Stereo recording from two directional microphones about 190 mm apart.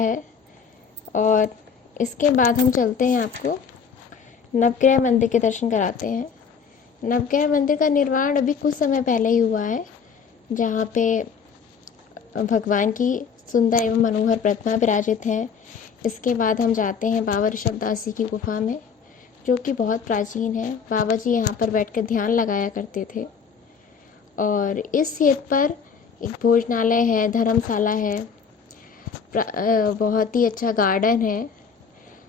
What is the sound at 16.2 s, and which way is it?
A woman's voice, 45° left (ahead or behind).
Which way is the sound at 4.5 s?
40° left (ahead or behind).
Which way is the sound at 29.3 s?
45° left (ahead or behind).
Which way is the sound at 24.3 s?
45° left (ahead or behind).